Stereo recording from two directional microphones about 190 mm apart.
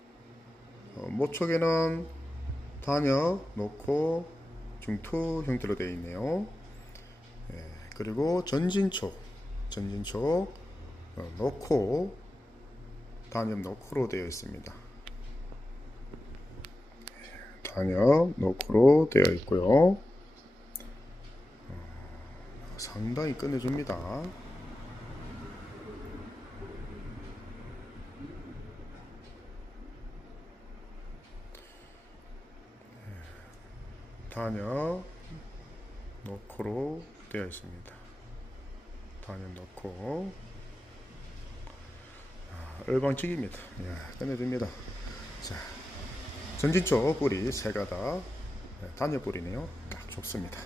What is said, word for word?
어, 모촉에는 단역, 노코, 중투 형태로 되어 있네요. 예, 그리고 전진촉, 전진촉, 어, 노코, 단역, 노코로 되어 있습니다. 단역, 노코로 되어 있고요. 어, 상당히 끝내줍니다. 단역, 노코로 되어 있습니다. 단역, 노코. 아, 얼방칙입니다. 야, 끝내줍니다. 자, 전진쪽 뿌리 세 가닥, 단역 뿌리네요. 딱 좋습니다.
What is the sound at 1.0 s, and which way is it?
Speech, 10° left (ahead or behind).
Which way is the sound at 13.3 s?
15° left (ahead or behind).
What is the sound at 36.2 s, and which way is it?
Speech, 5° left (ahead or behind).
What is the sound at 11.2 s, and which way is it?
Speech, 15° left (ahead or behind).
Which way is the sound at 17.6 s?
10° left (ahead or behind).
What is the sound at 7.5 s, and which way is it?
Speech, 15° left (ahead or behind).